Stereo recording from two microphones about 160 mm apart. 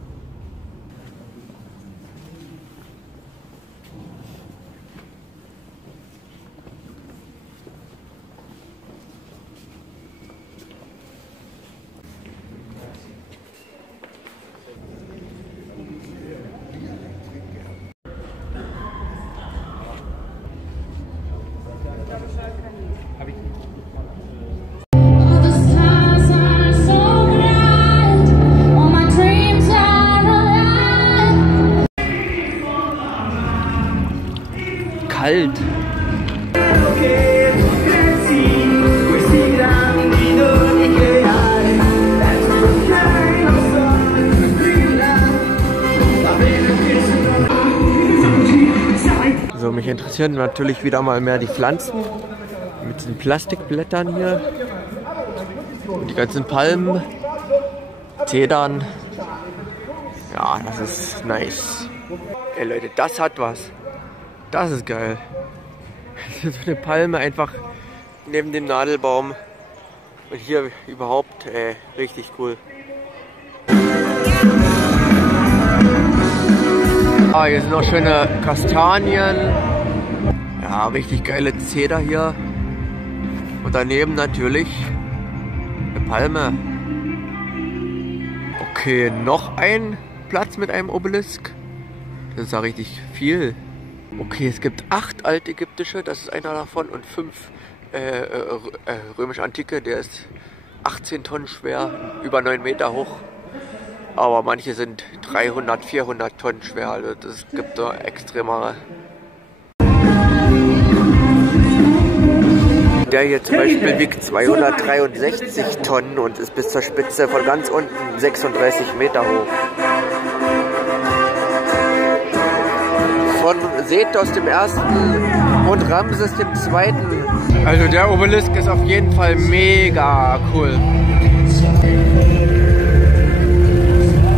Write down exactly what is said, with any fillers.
Kalt. So, mich interessieren natürlich wieder mal mehr die Pflanzen mit den Plastikblättern hier und die ganzen Palmen, Zedern. Ja, das ist nice. Ey Leute, das hat was. Das ist geil. So eine Palme einfach neben dem Nadelbaum. Und hier überhaupt, ey, richtig cool. Ah, hier sind noch schöne Kastanien. Ja, richtig geile Zeder hier. Und daneben natürlich eine Palme. Okay, noch ein Platz mit einem Obelisk. Das ist ja richtig viel. Okay, es gibt acht altägyptische, das ist einer davon, und fünf äh, äh, römisch-antike, der ist achtzehn Tonnen schwer, über neun Meter hoch. Aber manche sind dreihundert, vierhundert Tonnen schwer, also das gibt da extremere. Der hier zum Beispiel wiegt zweihundertdreiundsechzig Tonnen und ist bis zur Spitze von ganz unten sechsunddreißig Meter hoch. Von Sethos dem Ersten und Ramses dem Zweiten. Also der Obelisk ist auf jeden Fall mega cool.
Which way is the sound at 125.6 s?
20° right (ahead or behind).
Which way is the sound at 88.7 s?
10° right (ahead or behind).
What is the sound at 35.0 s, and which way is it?
Music, 5° right (ahead or behind).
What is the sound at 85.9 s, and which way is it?
Speech, 10° right (ahead or behind).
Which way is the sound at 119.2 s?
15° left (ahead or behind).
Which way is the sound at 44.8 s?
75° left (ahead or behind).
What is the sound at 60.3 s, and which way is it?
A man's voice, 10° right (ahead or behind).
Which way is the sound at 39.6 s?
10° right (ahead or behind).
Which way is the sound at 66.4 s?
10° right (ahead or behind).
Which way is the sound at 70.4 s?
10° right (ahead or behind).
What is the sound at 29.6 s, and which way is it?
Music, 30° right (ahead or behind).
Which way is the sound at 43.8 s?
60° left (ahead or behind).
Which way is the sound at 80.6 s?
5° right (ahead or behind).